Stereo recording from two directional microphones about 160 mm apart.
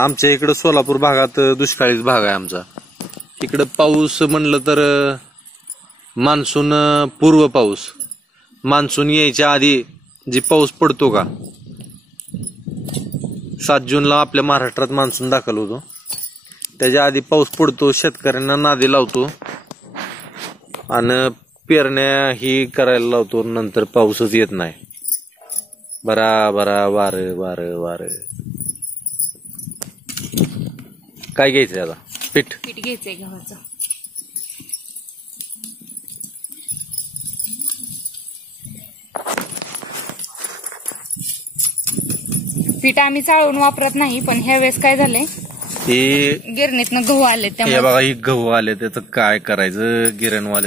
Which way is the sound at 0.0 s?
20° left (ahead or behind).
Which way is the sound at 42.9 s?
55° left (ahead or behind).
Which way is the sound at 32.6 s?
80° left.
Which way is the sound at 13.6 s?
5° left (ahead or behind).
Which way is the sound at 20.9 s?
15° left (ahead or behind).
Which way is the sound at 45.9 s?
10° left (ahead or behind).